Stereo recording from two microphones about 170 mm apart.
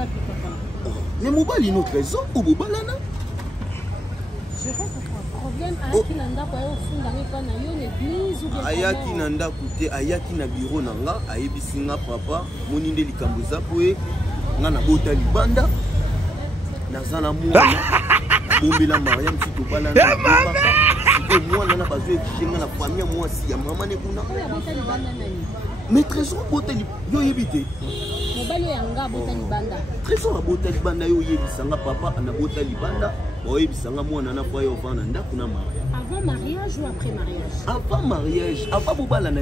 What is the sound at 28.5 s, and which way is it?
A woman's voice, 25° left (ahead or behind).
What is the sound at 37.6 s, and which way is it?
Speech, 5° left (ahead or behind).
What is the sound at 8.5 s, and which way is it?
Speech, 5° left (ahead or behind).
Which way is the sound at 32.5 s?
Centre (ahead or behind).